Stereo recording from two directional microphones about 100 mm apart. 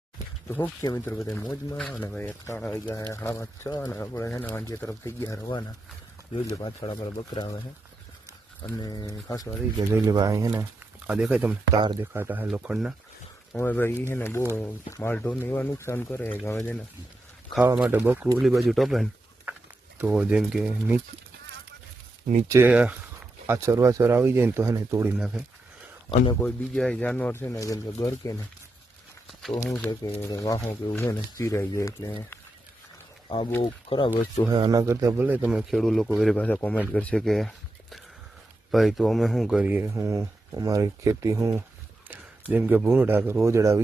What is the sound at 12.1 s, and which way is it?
Speech, 20° right (ahead or behind).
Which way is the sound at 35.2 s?
20° right (ahead or behind).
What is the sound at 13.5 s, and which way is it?
Speech, 20° left (ahead or behind).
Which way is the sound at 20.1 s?
5° right (ahead or behind).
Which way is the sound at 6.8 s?
60° left (ahead or behind).